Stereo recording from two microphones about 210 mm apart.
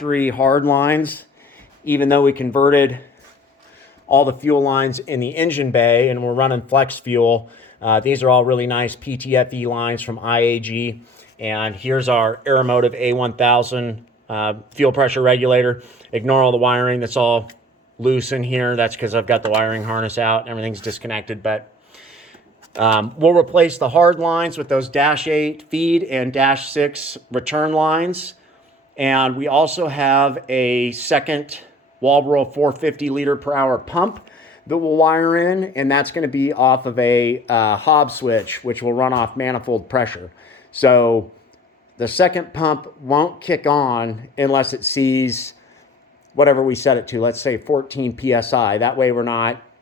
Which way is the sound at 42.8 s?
25° left (ahead or behind).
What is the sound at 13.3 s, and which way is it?
Speech, 30° right (ahead or behind).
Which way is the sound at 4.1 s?
10° left (ahead or behind).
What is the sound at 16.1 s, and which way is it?
Speech, centre (ahead or behind).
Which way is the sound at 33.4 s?
15° left (ahead or behind).